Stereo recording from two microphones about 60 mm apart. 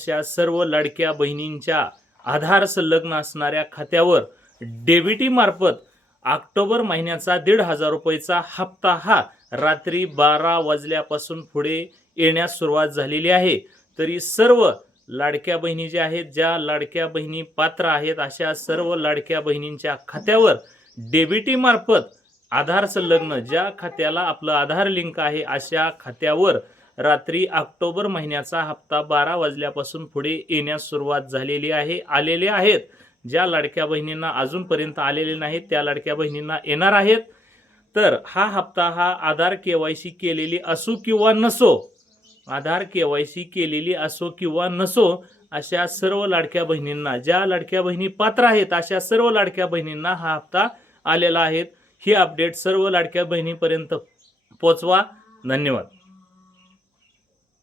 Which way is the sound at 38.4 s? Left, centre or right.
Right.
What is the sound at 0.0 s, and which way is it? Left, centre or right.
Speech, right.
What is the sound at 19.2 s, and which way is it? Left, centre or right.
Speech, right.